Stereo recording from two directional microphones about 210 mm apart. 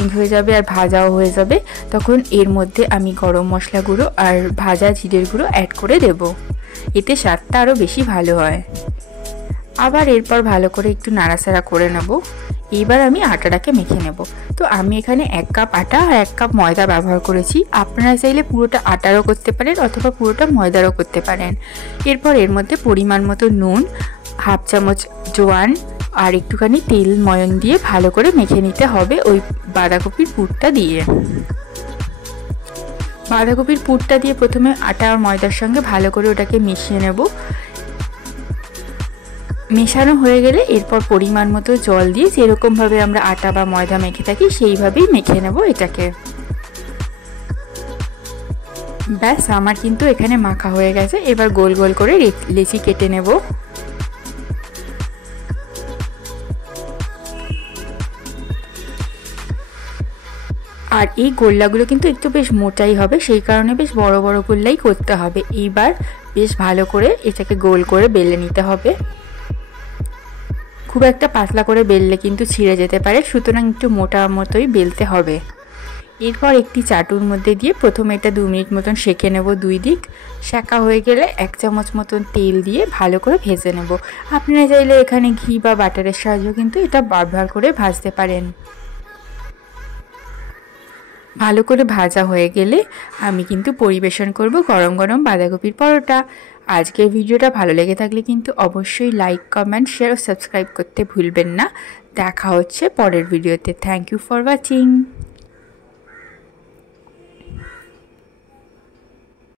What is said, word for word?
হয়ে যাবে আর ভাজাও হয়ে যাবে, তখন এর মধ্যে আমি গরম মশলা গুঁড়ো আর ভাজা জিরের গুঁড়ো অ্যাড করে দেব। এতে স্বাদটা আরও বেশি ভালো হয়। আবার এরপর ভালো করে একটু নাড়াচাড়া করে নেব। এইবার আমি আটাটাকে মেখে নেব। তো আমি এখানে এক কাপ আটা আর এক কাপ ময়দা ব্যবহার করেছি। আপনারা চাইলে পুরোটা আটারও করতে পারেন অথবা পুরোটা ময়দারও করতে পারেন। এরপর এর মধ্যে পরিমাণ মতো নুন, হাফ চামচ জোয়ান আর একটুখানি তেল ময়ন দিয়ে ভালো করে মেখে নিতে হবে ওই বাঁধাকপির পুরটা দিয়ে। বাঁধাকপির পুরটা দিয়ে প্রথমে আটা আর ময়দার সঙ্গে ভালো করে ওটাকে মিশিয়ে নেব। মেশানো হয়ে গেলে এরপর পরিমাণ মতো জল দিয়ে যেরকমভাবে আমরা আটা বা ময়দা মেখে থাকি সেইভাবেই মেখে নেব এটাকে। ব্যাস, আমার কিন্তু এখানে মাখা হয়ে গেছে। এবার গোল গোল করে লেচি কেটে নেব। আর এই গোল্লাগুলো কিন্তু একটু বেশ মোটাই হবে, সেই কারণে বেশ বড় বড় গোল্লাই করতে হবে। এইবার বেশ ভালো করে এটাকে গোল করে বেলে নিতে হবে। খুব একটা পাতলা করে বেললে কিন্তু ছিঁড়ে যেতে পারে, সুতরাং একটু মোটা মতোই বেলতে হবে। এরপর একটি চাটুর মধ্যে দিয়ে প্রথমে এটা দু মিনিট মতন সেঁকে নেব। দুই দিক সেঁকা হয়ে গেলে এক চামচ মতন তেল দিয়ে ভালো করে ভেজে নেব। আপনারা চাইলে এখানে ঘি বা বাটারের সাহায্যে কিন্তু এটা ব্যবহার করে ভাজতে পারেন। ভালো করে ভাজা হয়ে গেলে আমি কিন্তু পরিবেশন করব গরম গরম বাঁধাকপির পরোটা। আজকের ভিডিওটা ভালো লেগে থাকলে কিন্তু অবশ্যই লাইক, কমেন্ট, শেয়ার ও সাবস্ক্রাইব করতে ভুলবেন না। দেখা হচ্ছে পরের ভিডিওতে। Thank you for watching.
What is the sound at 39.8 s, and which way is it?
Speech, 45° left (ahead or behind).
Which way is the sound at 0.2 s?
40° left (ahead or behind).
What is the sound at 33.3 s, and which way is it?
Speech, 45° left (ahead or behind).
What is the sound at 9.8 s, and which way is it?
A woman's voice, 40° left (ahead or behind).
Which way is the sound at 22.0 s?
45° left (ahead or behind).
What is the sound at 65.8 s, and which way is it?
Speech, 40° left (ahead or behind).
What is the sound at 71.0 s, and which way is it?
Speech, 40° left (ahead or behind).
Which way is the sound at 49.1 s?
40° left (ahead or behind).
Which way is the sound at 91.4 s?
40° left (ahead or behind).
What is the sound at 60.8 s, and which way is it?
Speech, 45° left (ahead or behind).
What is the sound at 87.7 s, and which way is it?
Speech, 40° left (ahead or behind).